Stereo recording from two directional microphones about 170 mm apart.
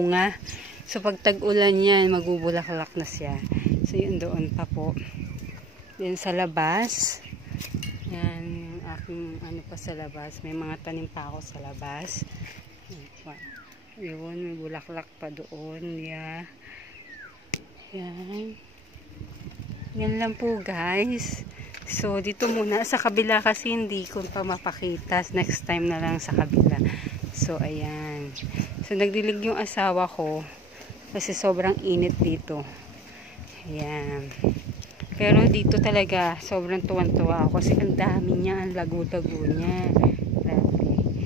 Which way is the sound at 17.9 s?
25° right (ahead or behind).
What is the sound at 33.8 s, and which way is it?
Speech, 5° left (ahead or behind).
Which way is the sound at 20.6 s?
10° right (ahead or behind).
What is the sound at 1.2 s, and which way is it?
Speech, 20° right (ahead or behind).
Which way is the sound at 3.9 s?
Centre (ahead or behind).